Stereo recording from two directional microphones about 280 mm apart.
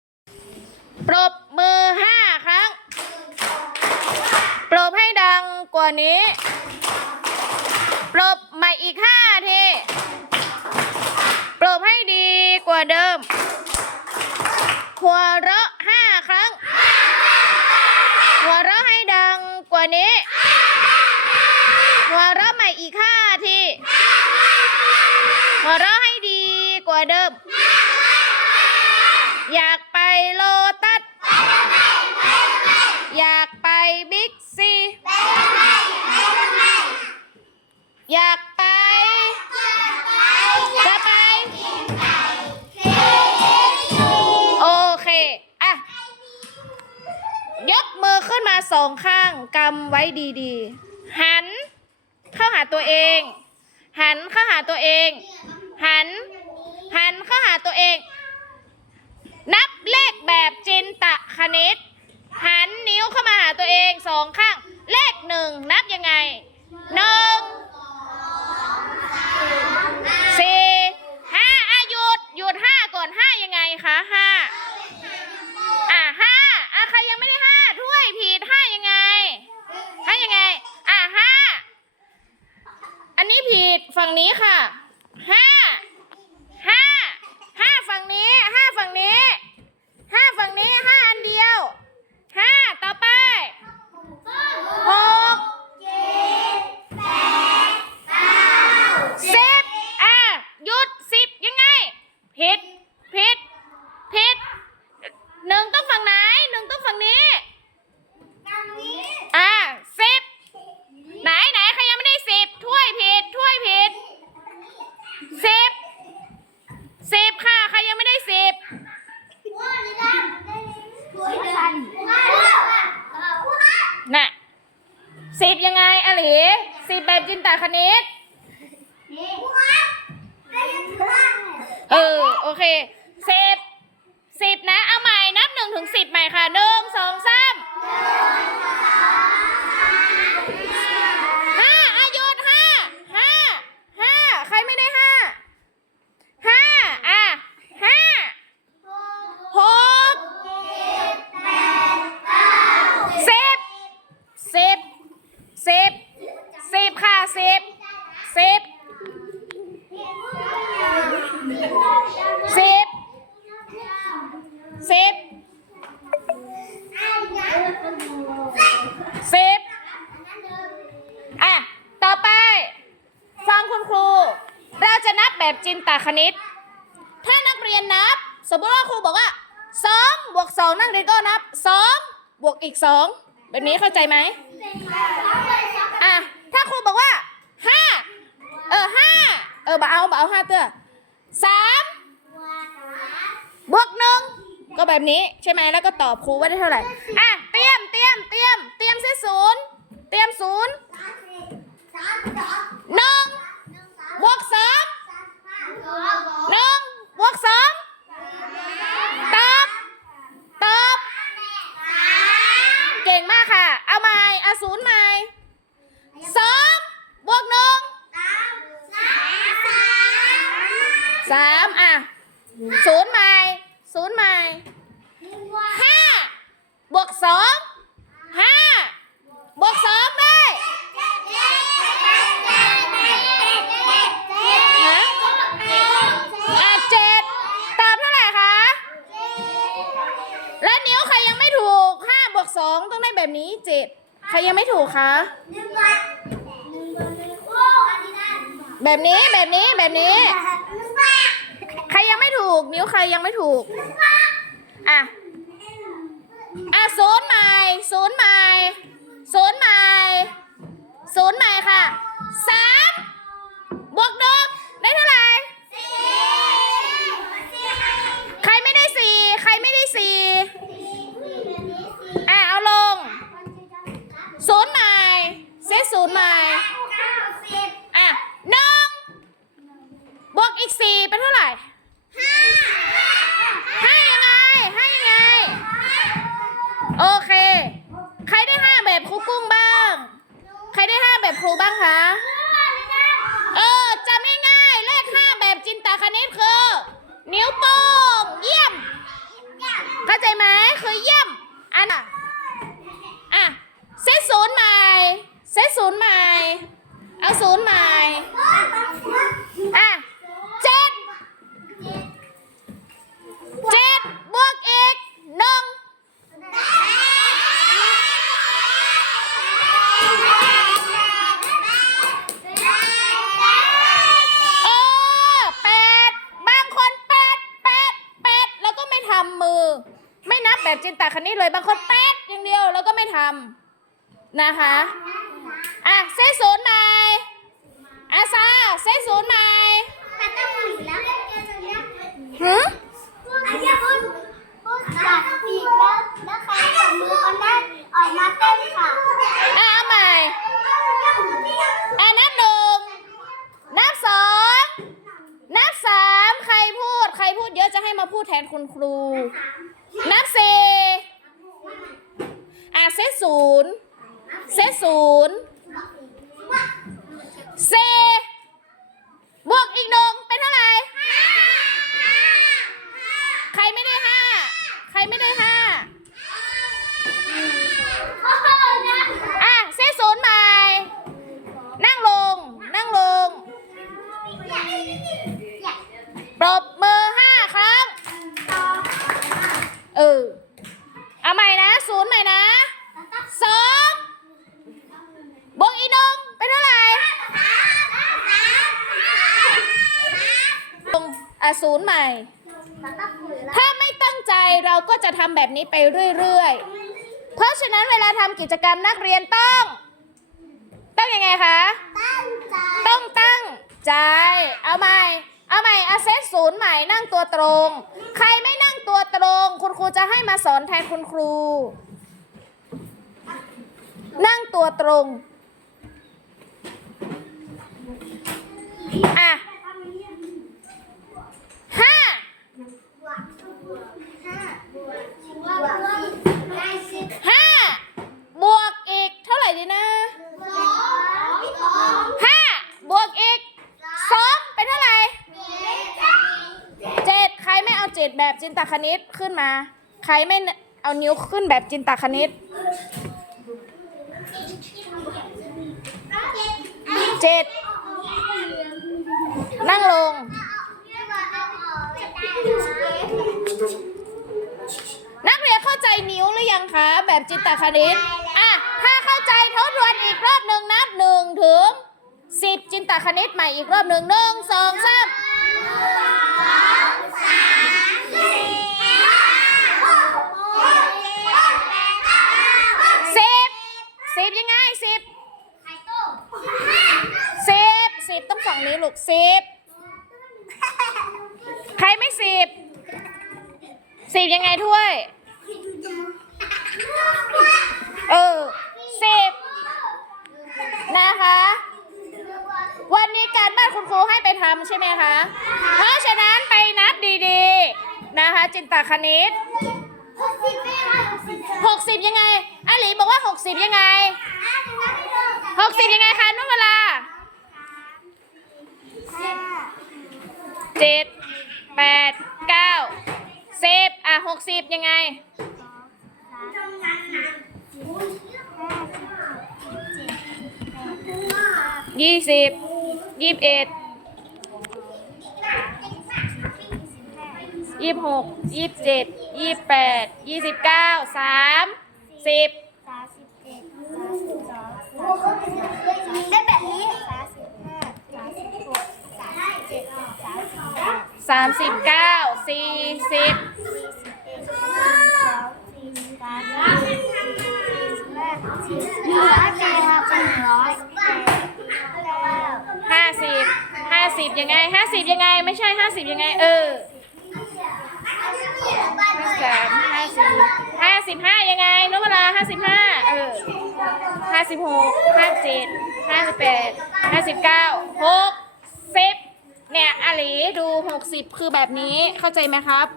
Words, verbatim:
ปรบมือห้าครั้งปรบให้ดังกว่านี้ปรบใหม่อีกห้าทีปรบให้ดีกว่าเดิมหัวเราะห้าครั้งหัวเราะให้ดังกว่านี้หัวเราะใหม่อีกห้าทีหัวเราะให้ดีกว่าเดิมอยากไปโลตัสอยากไปบิ๊กซีอยากไปจะไปโอเคอ่ะยกมือขึ้นมาสองข้างกำไว้ดีๆหันเข้าหาตัวเองหันเข้าหาตัวเองหันหันเข้าหาตัวเองนับเลขแบบจินตคณิตหันนิ้วเข้ามาหาตัวเองสองข้างเลขหนึ่งนับยังไงหนึ่งสี่ห้าอ่ะหยุดหยุดห้าก่อนห้ายังไงคะห้าอ่ะห้าอ่ะใครยังไม่ได้ห้าด้วยผิดห้ายังไงห้ายังไงอ่ะห้าอันนี้ผิดฝั่งนี้ค่ะห้าห้าห้าฝั่งนี้ห้าฝั่งนี้ห้าฝั่งนี้ห้าอันเดียวห้าต่อไปหกเจ็ดแปดเก้าสิบอ่ะหยุดสิบยังไงผิดผิดผิดหนึ่งต้องฝั่งไหนหนึ่งต้องฝั่งนี้อ่ะสิบไหนไหนใครยังไม่ได้สิบถ้วยผิดถ้วยผิดสิบสิบค่ะใครยังไม่ได้สิบน่ะสิบยังไงอะหลีสิบแบบจินตคณิตเออโอเคสิบสิบนะเอาใหม่นับหนึ่งถึงสิบใหม่ค่ะหนึ่งสองสามห้าอายุดห้าห้าห้าใครไม่ได้ห้าห้าอ่ะห้าหก สิบสิบสิบค่ะสิบสิบสิบสิบสิบอ่ะต่อไปฟังคุณครูเราจะนับแบบจินตคณิตถ้านักเรียนนับสมมติว่าครูบอกว่าสองบวกสองนักเรียนก็นับสองบวกอีกสองแบบนี้เข้าใจไหมอ่ะถ้าครูบอกว่าห้าเออห้าเออบ่เอาบ่เอาห้าเตื้อสามบวกหนึ่งก็แบบนี้ใช่ไหมแล้วก็ตอบครูว่าได้เท่าไหร่อ่ะเตรียมเตรียมเตรียมเตรียมเส้นศูนย์เตรียมศูนย์หนึ่งบวกสองหนึ่งบวกสองตอบตอบเก่งมากค่ะเอาใหม่เอาศูนย์ใหม่สองบวกหนึ่งสามอ่ะศูนย์ใหม่ศูนย์ใหม่ห้าบวกสองห้าบวกสองได้ฮะอ่ะเจ็ดตอบเท่าไหร่คะและนิ้วใครยังไม่ถูกห้าบวกสองต้องได้แบบนี้เจ็ดใครยังไม่ถูกคะแบบนี้แบบนี้แบบนี้ใครยังไม่ถูกนิ้วใครยังไม่ถูกอ่ะอ่ะศูนย์ใหม่ศูนย์ใหม่ศูนย์ใหม่ศูนย์ใหม่ค่ะสามบวกหนึ่งได้เท่าไหร่ใครไม่ได้สี่ใครไม่ได้สี่อ่ะเอาลงศูนย์ใหม่เซตศูนย์ใหม่อ่ะหนึ่งบวกอีกสี่เป็นเท่าไหร่ให้ยังไงให้ยังไงโอเคใครได้ห้าแบบครูกุ้งบ้างใครได้ห้าแบบครูบ้างคะเออจำง่ายๆเลขห้าแบบจินตคณิตคือนิ้วโป้งเยี่ยมเข้าใจไหมคือเยี่ยมอันน่ะอ่ะ เซตศูนย์ใหม่เซตศูนย์ใหม่เอาศูนย์ใหม่อ่ะเจ็ดเจ็ดบวกอีกหนึ่งเออแปดบางคนแปดแปดแปดแล้วก็ไม่ทำมือไม่นับแบบจินตคณิตเลยบางคนแปดอย่างเดียวแล้วก็ไม่ทำนะคะอ่ะเซตศูนย์ใหม่อาซาเซตศูนย์ใหม่หืมอันนี้พูดพูดจัดปีกแล้วแล้วใครจับมือคนนั้นออกมาเต้นค่ะอ่ะเอาใหม่อ่ะนับหนึ่งนับสองนับสามใครพูดใครพูดเยอะจะให้มาพูดแทนคุณครูนับสี่อ่ะเซตศูนย์เซตศูนย์เซบวกอีกหนึ่งเป็นเท่าไหร่ใครไม่ได้ห้าใครไม่ได้ห้าอ่ะเซตศูนย์ใหม่นั่งลงนั่งลงปรบมือห้าครั้งเออเอาใหม่นะศูนย์ใหม่นะสองบวกอีกหนึ่งเป็นเท่าไหร่อ่ะศูนย์ใหม่ถ้าไม่ตั้งใจเราก็จะทำแบบนี้ไปเรื่อยๆเพราะฉะนั้นเวลาทำกิจกรรมนักเรียนต้องต้องยังไงคะต้องตั้งใจเอาใหม่เอาใหม่อาเซตศูนย์ใหม่นั่งตัวตรงใครไม่นั่งตัวตรงคุณครูจะให้มาสอนแทนคุณครูนั่งตัวตรงอ่ะห้าห้าบวกอีกเท่าไหร่ดีนะห้าบวกอีกสองเป็นเท่าไหร่เจ็ดใครไม่เอาเจ็ดแบบจินตคณิตขึ้นมาใครไม่เอานิ้วขึ้นแบบจินตคณิตเจ็ดนั่งลงนักเรียนเข้าใจนิ้วหรือยังคะแบบจินตคณิตอ่ะถ้าเข้าใจทบทวนอีกรอบหนึ่งนับหนึ่งถึงสิบจินตคณิตใหม่อีกรอบหนึ่งหนึ่งสองสามสิบสิบยังไงสิบสิบสิบต้องฝั่งนี้ลูกสิบใครไม่สิบสิบยังไงถ้วยเออสิบนะคะวันนี้การบ้านคุณครูให้ไปทำใช่ไหมคะเพราะฉะนั้นไปนับดีๆนะคะจินตคณิตหกสิบยังไงอาหลีบอกว่าหกสิบยังไงหกสิบยังไงคะนุ่นเวลาเจ็ดแปดเก้าสิบอ่ะหกสิบยังไงยี่สิบยี่สิบเอ็ดยี่สิบหกยี่สิบเจ็ดยี่สิบแปดยี่สิบเก้าสามสิบได้แบบนี้สามสิบเก้าสี่สิบห้าสิบห้าสิบยังไงห้าสิบยังไงไม่ใช่ห้าสิบยังไงเออสามห้าสิบห้าสิบห้ายังไงนุ๊กเวลาห้าสิบห้าเออห้าสิบหกห้าเจ็ดห้าสิบแปดห้าสิบเก้าหกสิบเนี่ยอาหลีดูหกสิบคือแบบนี้เข้าใจไหมครับ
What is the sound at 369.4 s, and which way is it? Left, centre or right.
Child singing, centre.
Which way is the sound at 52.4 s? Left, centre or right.
Centre.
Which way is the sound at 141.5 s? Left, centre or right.
Centre.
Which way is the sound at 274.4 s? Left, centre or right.
Centre.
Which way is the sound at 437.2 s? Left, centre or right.
Centre.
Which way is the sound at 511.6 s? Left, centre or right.
Centre.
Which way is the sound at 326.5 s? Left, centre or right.
Centre.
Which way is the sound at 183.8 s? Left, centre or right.
Centre.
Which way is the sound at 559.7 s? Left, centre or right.
Left.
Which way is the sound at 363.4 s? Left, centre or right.
Left.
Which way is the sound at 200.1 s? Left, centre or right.
Centre.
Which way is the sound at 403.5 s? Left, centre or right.
Centre.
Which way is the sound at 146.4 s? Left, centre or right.
Centre.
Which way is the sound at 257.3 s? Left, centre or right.
Centre.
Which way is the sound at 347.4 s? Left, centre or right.
Centre.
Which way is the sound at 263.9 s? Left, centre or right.
Centre.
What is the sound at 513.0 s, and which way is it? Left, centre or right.
A woman's voice, centre.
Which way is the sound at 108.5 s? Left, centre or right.
Left.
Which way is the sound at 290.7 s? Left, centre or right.
Centre.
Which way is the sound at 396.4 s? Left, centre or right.
Centre.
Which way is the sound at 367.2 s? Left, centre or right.
Centre.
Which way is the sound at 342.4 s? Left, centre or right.
Centre.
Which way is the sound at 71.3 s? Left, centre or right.
Centre.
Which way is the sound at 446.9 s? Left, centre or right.
Centre.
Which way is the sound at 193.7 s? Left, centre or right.
Centre.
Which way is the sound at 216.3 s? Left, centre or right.
Centre.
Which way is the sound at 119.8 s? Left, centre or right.
Left.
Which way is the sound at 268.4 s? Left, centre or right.
Centre.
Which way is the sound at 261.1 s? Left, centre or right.
Centre.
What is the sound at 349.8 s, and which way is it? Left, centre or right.
Baby cry, centre.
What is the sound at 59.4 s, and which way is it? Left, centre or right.
A woman's voice, centre.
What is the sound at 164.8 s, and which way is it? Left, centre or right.
A child's voice, centre.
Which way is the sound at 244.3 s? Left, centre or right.
Centre.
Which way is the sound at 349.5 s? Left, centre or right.
Centre.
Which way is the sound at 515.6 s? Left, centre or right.
Centre.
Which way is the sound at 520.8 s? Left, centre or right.
Centre.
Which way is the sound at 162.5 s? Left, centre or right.
Centre.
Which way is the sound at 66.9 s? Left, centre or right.
Centre.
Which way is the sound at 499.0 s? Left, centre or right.
Centre.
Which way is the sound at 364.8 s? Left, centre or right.
Left.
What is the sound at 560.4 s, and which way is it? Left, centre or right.
Children playing, left.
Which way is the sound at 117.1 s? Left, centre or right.
Centre.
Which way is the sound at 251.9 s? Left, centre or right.
Centre.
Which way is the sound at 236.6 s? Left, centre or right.
Centre.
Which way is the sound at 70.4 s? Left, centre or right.
Centre.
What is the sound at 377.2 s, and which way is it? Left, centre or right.
Music, left.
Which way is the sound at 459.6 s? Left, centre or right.
Centre.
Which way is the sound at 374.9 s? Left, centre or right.
Centre.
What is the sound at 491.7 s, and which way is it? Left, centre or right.
A woman's voice, centre.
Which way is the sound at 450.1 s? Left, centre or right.
Centre.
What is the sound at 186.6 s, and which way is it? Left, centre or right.
Baby laughter, centre.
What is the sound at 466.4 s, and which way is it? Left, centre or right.
A woman's voice, left.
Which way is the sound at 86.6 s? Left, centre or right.
Centre.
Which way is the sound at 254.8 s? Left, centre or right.
Centre.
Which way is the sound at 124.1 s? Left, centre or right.
Centre.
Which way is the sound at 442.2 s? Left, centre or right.
Centre.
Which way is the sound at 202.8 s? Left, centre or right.
Centre.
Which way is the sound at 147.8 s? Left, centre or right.
Centre.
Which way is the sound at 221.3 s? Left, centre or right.
Centre.